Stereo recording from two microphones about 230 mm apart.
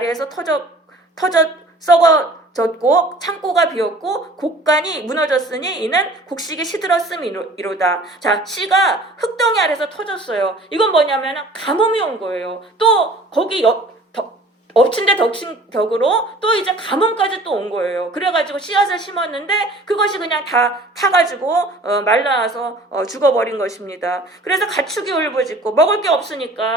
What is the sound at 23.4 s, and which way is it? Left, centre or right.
Speech, centre.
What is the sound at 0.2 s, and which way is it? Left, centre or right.
A woman's voice, centre.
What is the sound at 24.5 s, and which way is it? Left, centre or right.
A woman's voice, centre.